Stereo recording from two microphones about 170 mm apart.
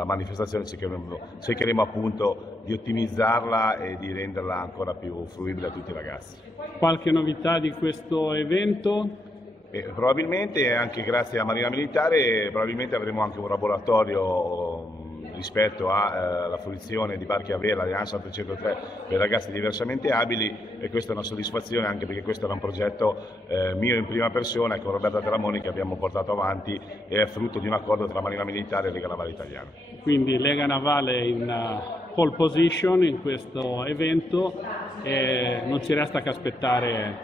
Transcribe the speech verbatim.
La manifestazione cercheremo, cercheremo appunto di ottimizzarla e di renderla ancora più fruibile a tutti i ragazzi. Qualche novità di questo evento? Eh, probabilmente anche grazie a Marina Militare probabilmente avremo anche un laboratorio rispetto alla eh, fruizione di barche a vela di ANSAP trecentotre per ragazzi diversamente abili, e questa è una soddisfazione anche perché questo era un progetto eh, mio in prima persona e con Roberta Teramoni che abbiamo portato avanti e è frutto di un accordo tra Marina Militare e Lega Navale Italiana. Quindi Lega Navale in uh, pole position in questo evento e non ci resta che aspettare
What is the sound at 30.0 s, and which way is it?
A man's voice, 90° left.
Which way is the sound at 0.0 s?
20° left (ahead or behind).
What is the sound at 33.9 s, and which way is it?
A man's voice, 90° left.